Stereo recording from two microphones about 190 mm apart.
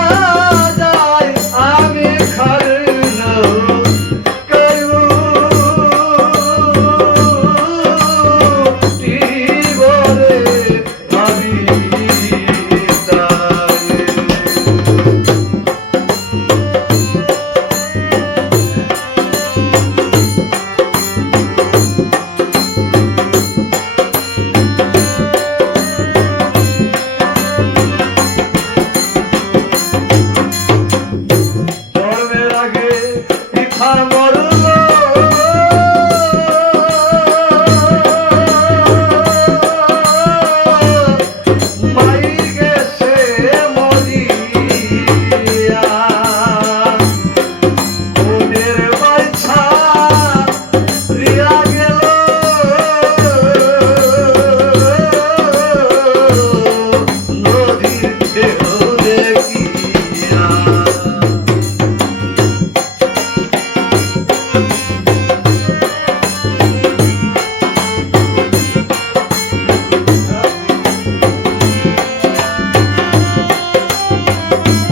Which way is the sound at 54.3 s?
35° left (ahead or behind).